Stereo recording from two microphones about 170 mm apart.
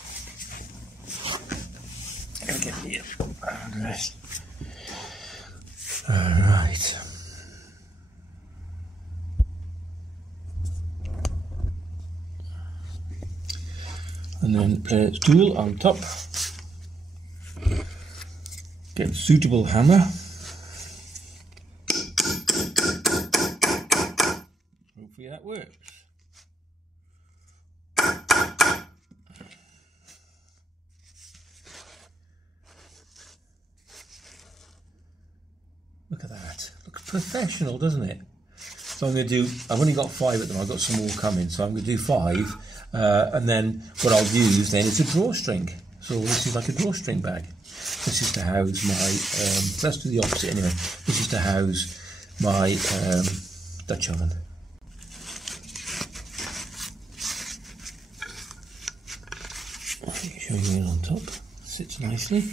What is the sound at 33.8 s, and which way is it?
Crushing, centre (ahead or behind).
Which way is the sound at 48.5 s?
20° right (ahead or behind).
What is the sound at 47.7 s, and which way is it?
Speech, centre (ahead or behind).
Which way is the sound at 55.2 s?
Centre (ahead or behind).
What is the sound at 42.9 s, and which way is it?
Speech, 25° right (ahead or behind).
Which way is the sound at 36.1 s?
30° right (ahead or behind).